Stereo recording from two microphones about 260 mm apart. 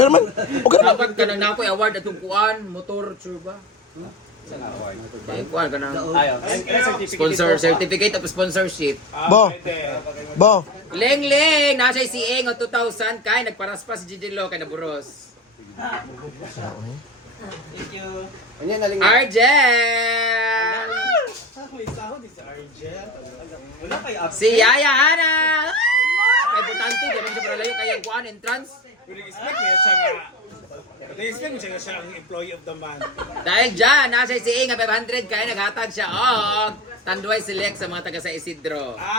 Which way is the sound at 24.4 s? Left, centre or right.
Centre.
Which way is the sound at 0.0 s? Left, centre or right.
Left.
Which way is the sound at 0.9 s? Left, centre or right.
Centre.